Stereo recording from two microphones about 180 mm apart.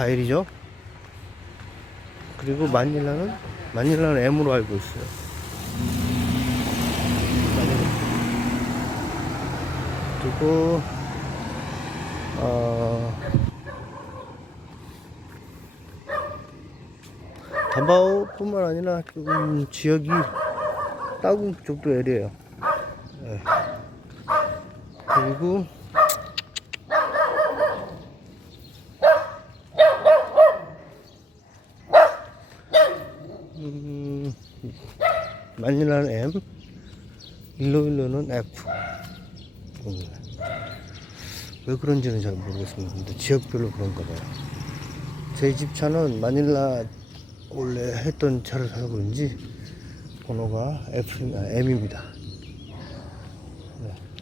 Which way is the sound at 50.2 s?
35° right (ahead or behind).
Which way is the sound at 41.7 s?
15° right (ahead or behind).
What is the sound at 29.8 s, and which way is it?
Dog, 5° right (ahead or behind).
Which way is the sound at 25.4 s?
Centre (ahead or behind).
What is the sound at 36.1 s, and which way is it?
Speech, 15° right (ahead or behind).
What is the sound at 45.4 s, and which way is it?
Speech, 20° right (ahead or behind).